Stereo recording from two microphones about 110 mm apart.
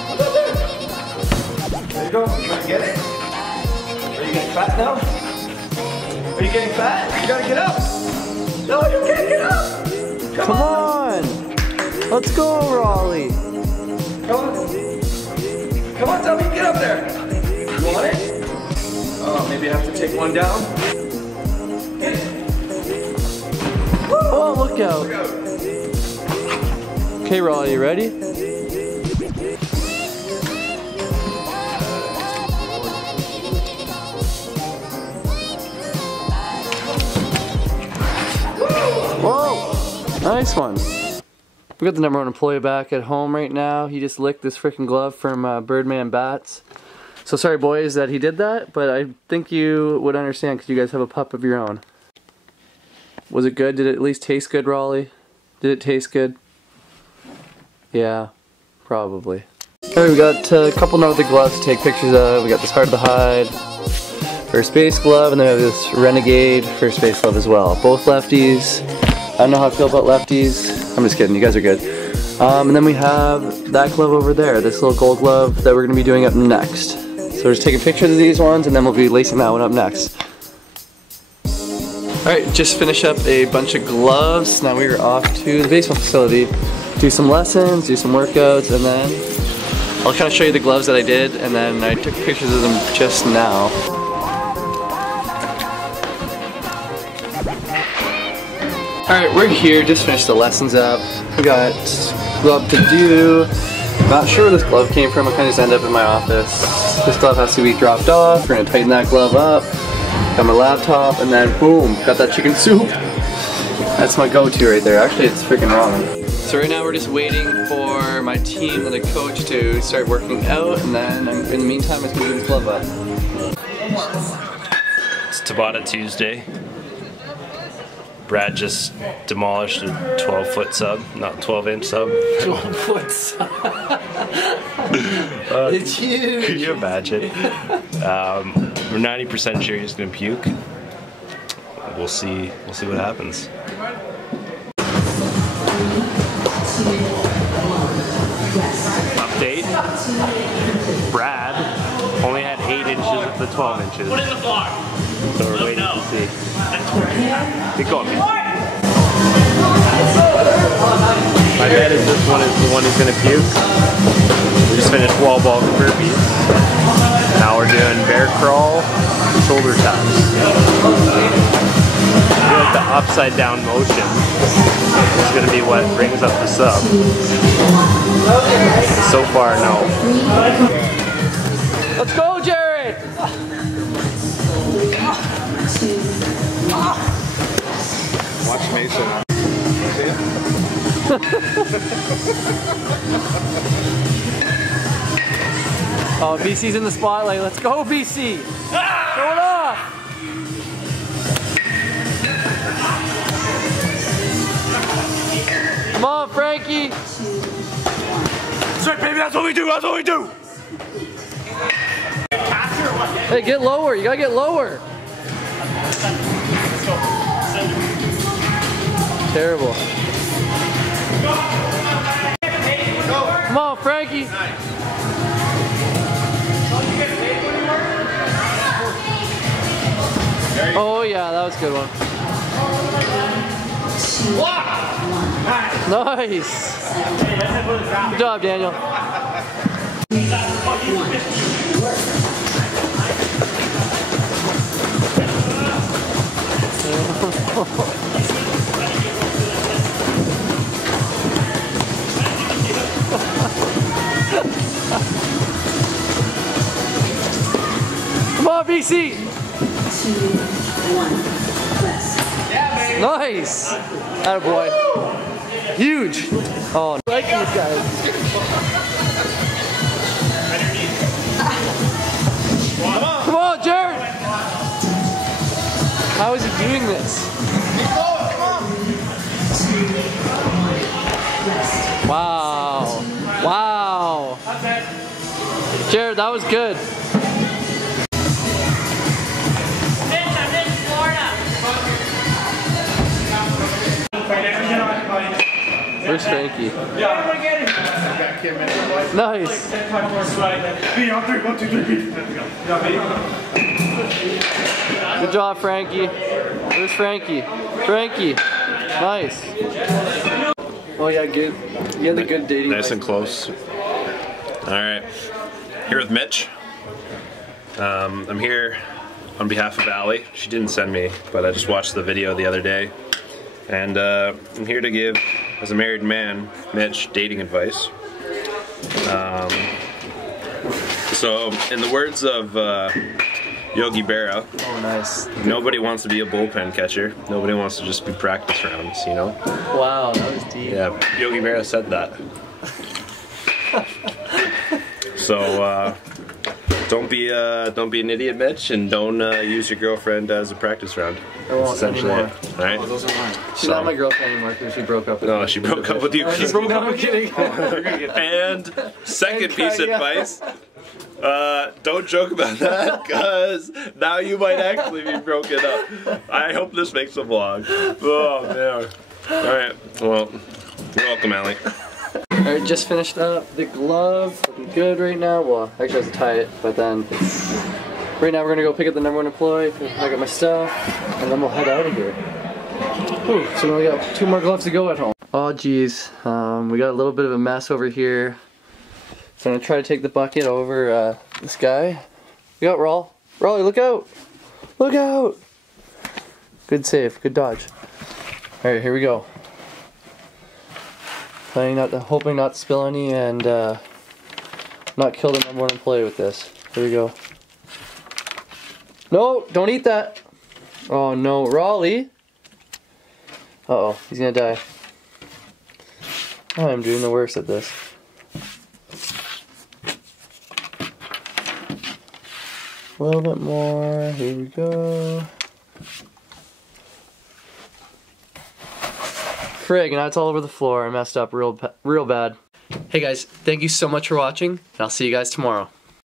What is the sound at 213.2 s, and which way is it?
Speech, centre (ahead or behind).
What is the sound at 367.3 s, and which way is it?
Speech, 10° left (ahead or behind).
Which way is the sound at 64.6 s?
20° right (ahead or behind).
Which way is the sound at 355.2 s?
Centre (ahead or behind).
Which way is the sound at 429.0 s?
Centre (ahead or behind).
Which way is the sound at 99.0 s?
Centre (ahead or behind).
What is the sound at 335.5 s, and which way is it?
Speech, 15° left (ahead or behind).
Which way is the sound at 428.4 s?
15° left (ahead or behind).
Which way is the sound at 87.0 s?
20° right (ahead or behind).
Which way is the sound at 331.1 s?
10° left (ahead or behind).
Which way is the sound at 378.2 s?
10° right (ahead or behind).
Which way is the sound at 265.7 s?
Centre (ahead or behind).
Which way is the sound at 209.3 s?
Centre (ahead or behind).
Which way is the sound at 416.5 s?
10° left (ahead or behind).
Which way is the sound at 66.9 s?
20° right (ahead or behind).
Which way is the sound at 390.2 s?
5° left (ahead or behind).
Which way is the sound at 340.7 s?
5° left (ahead or behind).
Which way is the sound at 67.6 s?
Centre (ahead or behind).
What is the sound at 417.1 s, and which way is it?
Speech, centre (ahead or behind).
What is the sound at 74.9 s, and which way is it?
Speech, centre (ahead or behind).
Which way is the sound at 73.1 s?
25° right (ahead or behind).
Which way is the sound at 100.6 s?
35° left (ahead or behind).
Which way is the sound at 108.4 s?
25° right (ahead or behind).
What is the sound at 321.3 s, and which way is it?
Speech, 15° left (ahead or behind).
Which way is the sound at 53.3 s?
Centre (ahead or behind).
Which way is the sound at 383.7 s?
5° right (ahead or behind).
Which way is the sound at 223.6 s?
5° right (ahead or behind).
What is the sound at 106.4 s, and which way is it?
Music, 50° right (ahead or behind).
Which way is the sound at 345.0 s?
15° left (ahead or behind).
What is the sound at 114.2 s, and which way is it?
Speech, centre (ahead or behind).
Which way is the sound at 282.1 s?
Centre (ahead or behind).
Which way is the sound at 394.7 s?
20° left (ahead or behind).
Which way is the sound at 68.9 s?
Centre (ahead or behind).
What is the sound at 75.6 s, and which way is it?
Speech, 20° right (ahead or behind).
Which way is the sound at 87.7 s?
30° right (ahead or behind).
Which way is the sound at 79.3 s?
25° right (ahead or behind).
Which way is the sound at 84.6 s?
35° left (ahead or behind).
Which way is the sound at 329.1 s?
20° left (ahead or behind).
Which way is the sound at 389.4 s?
10° right (ahead or behind).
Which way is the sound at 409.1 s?
5° right (ahead or behind).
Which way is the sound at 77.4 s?
20° right (ahead or behind).